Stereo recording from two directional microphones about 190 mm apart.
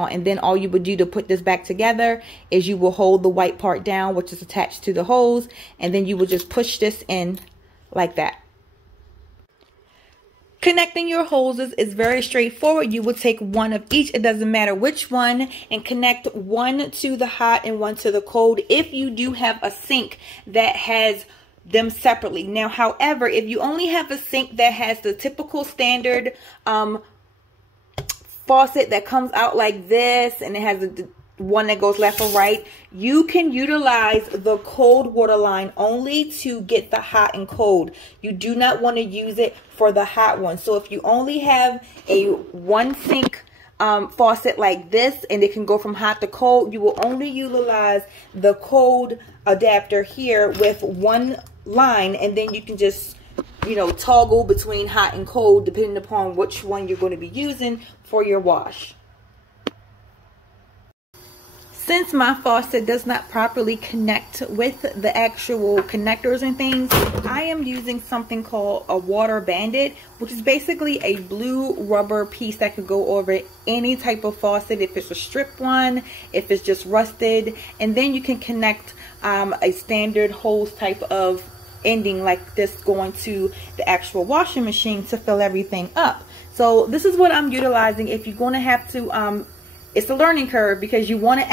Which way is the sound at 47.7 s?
50° left (ahead or behind).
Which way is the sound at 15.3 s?
30° left (ahead or behind).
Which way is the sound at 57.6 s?
40° left (ahead or behind).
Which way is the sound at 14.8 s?
20° left (ahead or behind).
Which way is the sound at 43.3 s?
15° right (ahead or behind).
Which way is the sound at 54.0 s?
25° right (ahead or behind).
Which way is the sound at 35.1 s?
45° left (ahead or behind).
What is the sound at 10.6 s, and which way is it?
Speech, 5° left (ahead or behind).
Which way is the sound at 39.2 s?
40° left (ahead or behind).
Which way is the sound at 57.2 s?
25° left (ahead or behind).